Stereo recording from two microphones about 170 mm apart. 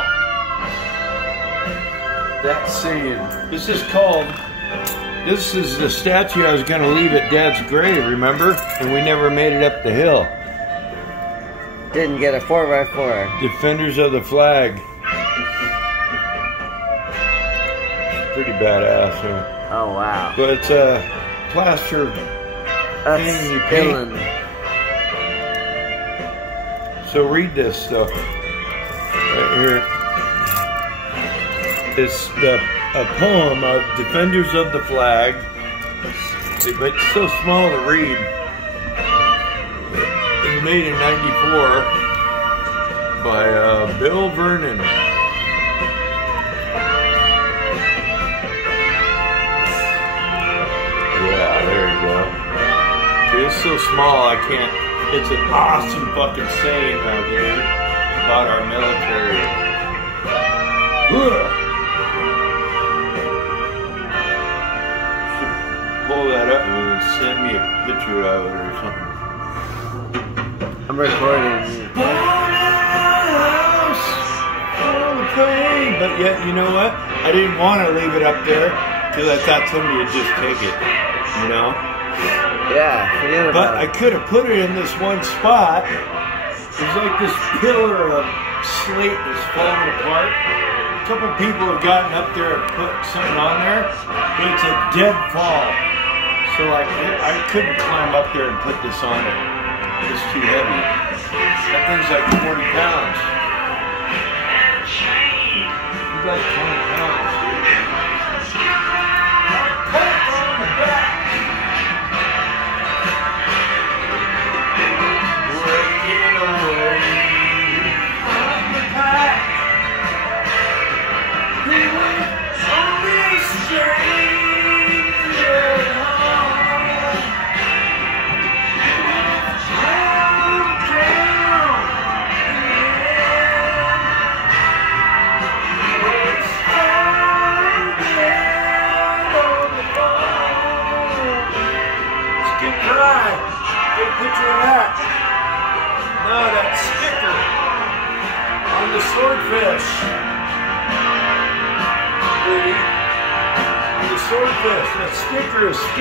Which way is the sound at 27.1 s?
60° left (ahead or behind).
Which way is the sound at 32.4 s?
50° left (ahead or behind).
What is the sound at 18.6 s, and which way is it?
Speech, 55° left (ahead or behind).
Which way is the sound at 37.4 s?
20° left (ahead or behind).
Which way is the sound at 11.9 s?
5° left (ahead or behind).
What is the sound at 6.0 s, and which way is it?
Speech, 35° left (ahead or behind).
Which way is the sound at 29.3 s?
65° left (ahead or behind).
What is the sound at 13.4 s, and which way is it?
Speech, 40° left (ahead or behind).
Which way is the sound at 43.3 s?
30° left (ahead or behind).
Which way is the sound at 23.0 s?
10° left (ahead or behind).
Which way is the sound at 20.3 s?
60° left (ahead or behind).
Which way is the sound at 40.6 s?
25° left (ahead or behind).